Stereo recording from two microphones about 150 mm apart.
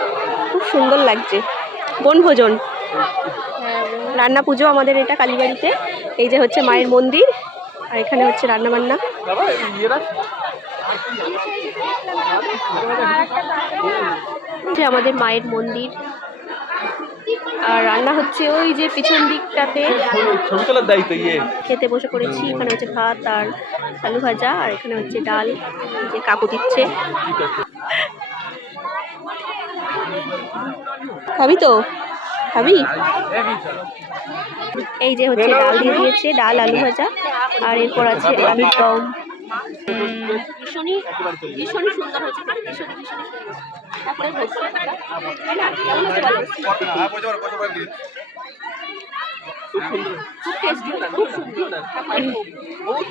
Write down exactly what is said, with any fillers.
খুব সুন্দর লাগছে। বনভোজন রান্না পুজো আমাদের এটা কালীবাড়িতে। এই যে হচ্ছে মায়ের মন্দির, আর এখানে হচ্ছে রান্না বান্না। আমাদের মায়ের মন্দির, আর রান্না হচ্ছে ওই যে পিছন দিকটাতে। খেতে বসে পড়েছি। এখানে হচ্ছে ভাত আর আলু ভাজা, আর এখানে হচ্ছে ডাল যে কাকু দিচ্ছে। খাবি তো? খাবি? এই যে হচ্ছে ডাল দিয়ে দিয়েছে, ডাল আলু ভাজা, আর এরপর আছে আলুর দম। ভীষণই ভীষণই সুন্দর হয়েছে। তারপরে খুব টেস্টি, খুব সুন্দর।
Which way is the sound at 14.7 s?
15° left (ahead or behind).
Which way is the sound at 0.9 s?
15° right (ahead or behind).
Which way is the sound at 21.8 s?
25° left (ahead or behind).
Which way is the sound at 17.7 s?
15° left (ahead or behind).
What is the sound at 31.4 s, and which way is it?
A woman's voice, 30° right (ahead or behind).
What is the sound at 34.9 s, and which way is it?
Speech, 25° left (ahead or behind).